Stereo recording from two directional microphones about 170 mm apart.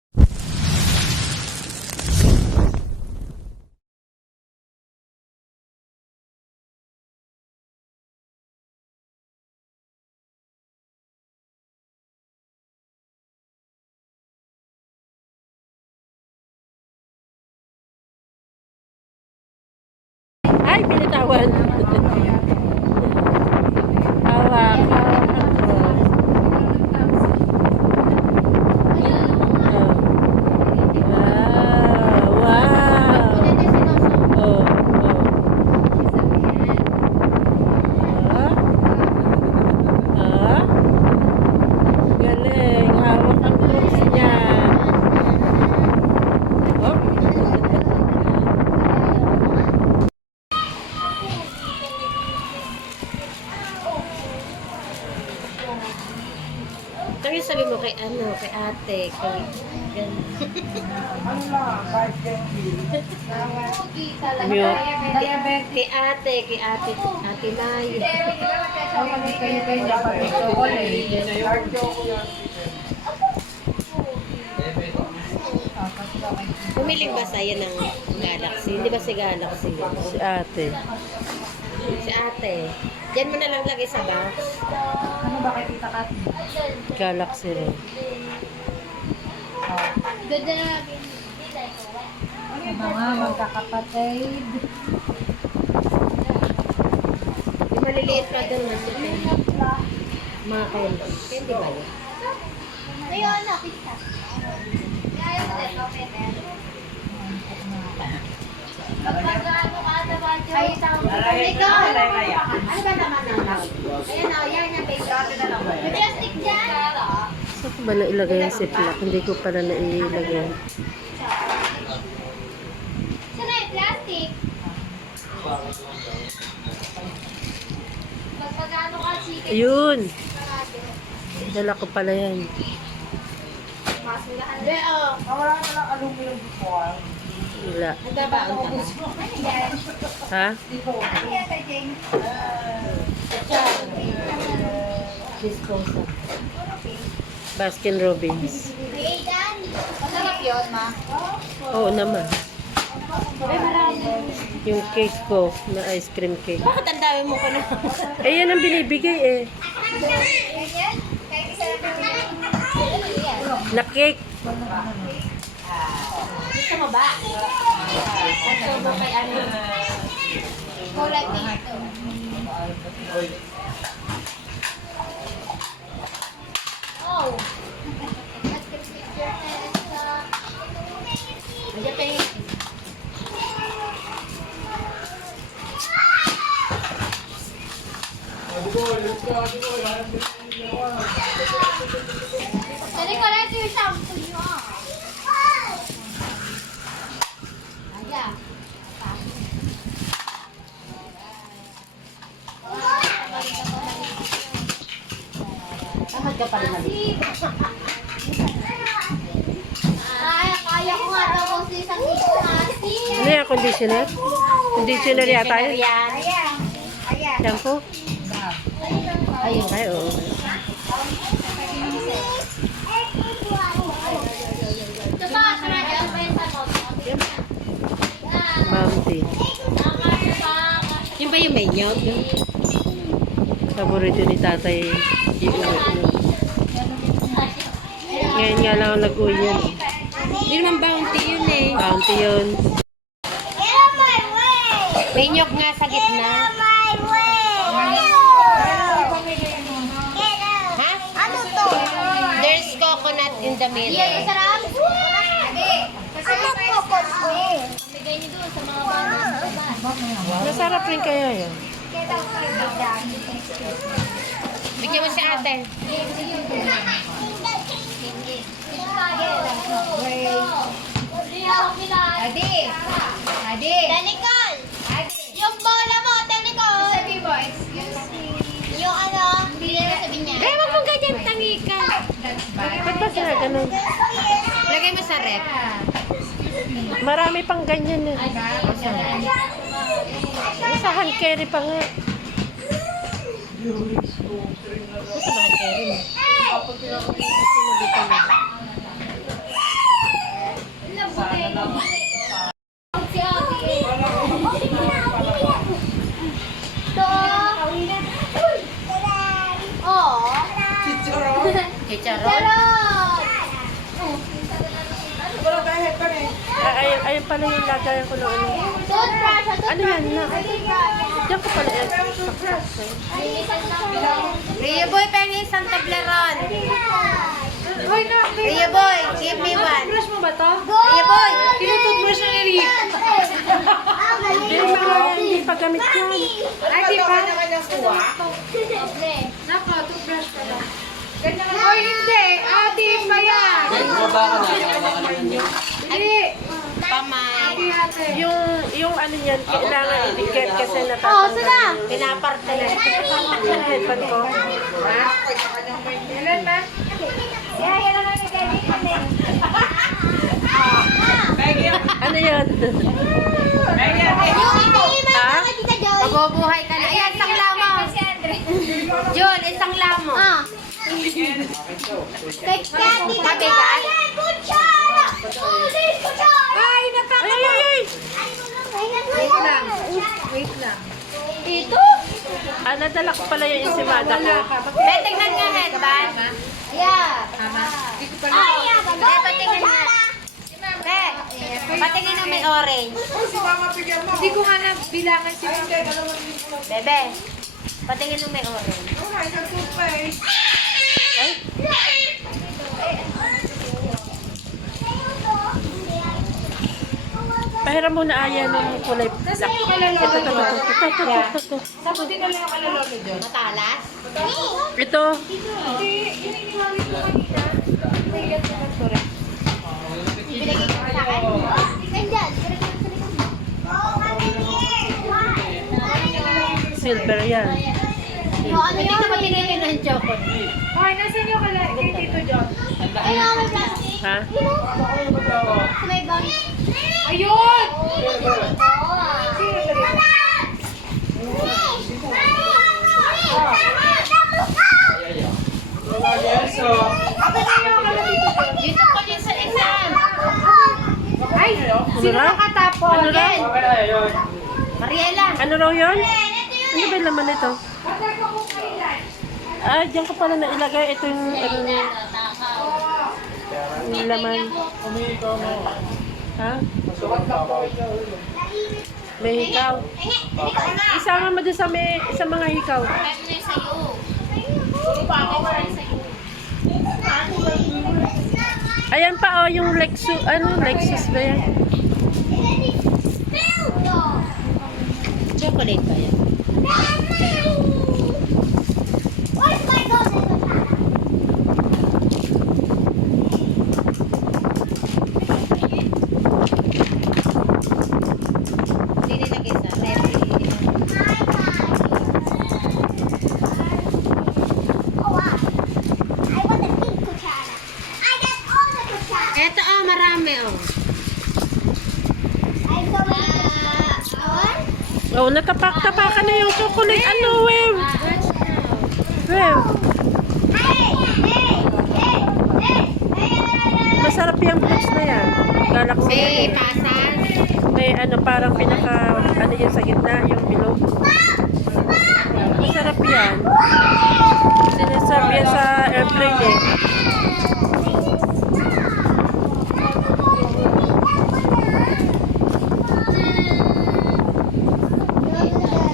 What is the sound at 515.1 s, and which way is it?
Speech, 30° right (ahead or behind).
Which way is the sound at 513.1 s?
35° left (ahead or behind).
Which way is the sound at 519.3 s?
25° right (ahead or behind).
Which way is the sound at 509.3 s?
75° right (ahead or behind).